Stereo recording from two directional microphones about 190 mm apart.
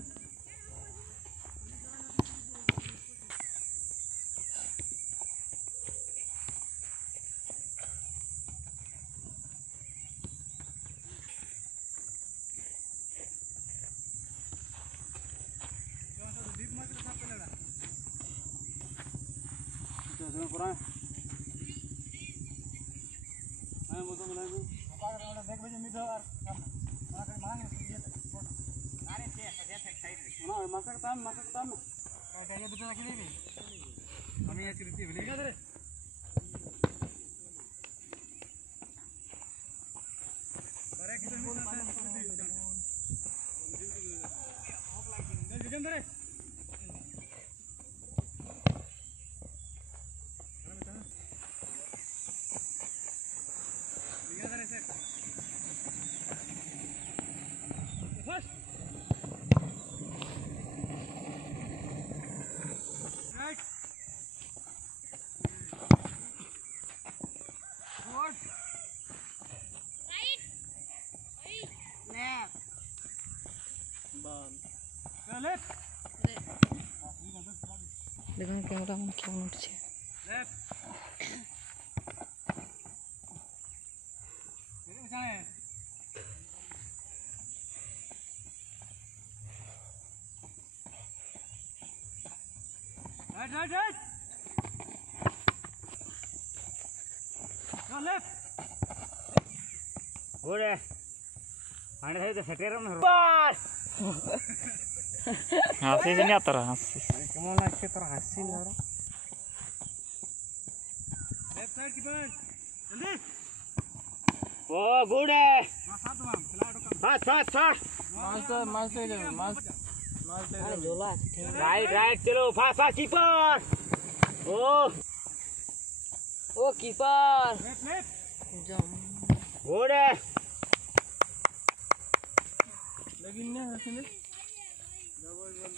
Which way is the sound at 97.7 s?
15° left (ahead or behind).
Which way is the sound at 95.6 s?
20° left (ahead or behind).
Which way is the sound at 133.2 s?
20° left (ahead or behind).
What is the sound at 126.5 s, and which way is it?
Speech, 30° left (ahead or behind).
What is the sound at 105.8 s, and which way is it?
Speech, 5° right (ahead or behind).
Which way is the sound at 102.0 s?
25° right (ahead or behind).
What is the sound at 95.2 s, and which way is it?
Walk, 40° left (ahead or behind).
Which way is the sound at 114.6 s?
45° right (ahead or behind).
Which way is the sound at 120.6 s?
20° left (ahead or behind).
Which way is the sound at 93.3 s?
55° right (ahead or behind).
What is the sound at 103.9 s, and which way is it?
Speech, 15° left (ahead or behind).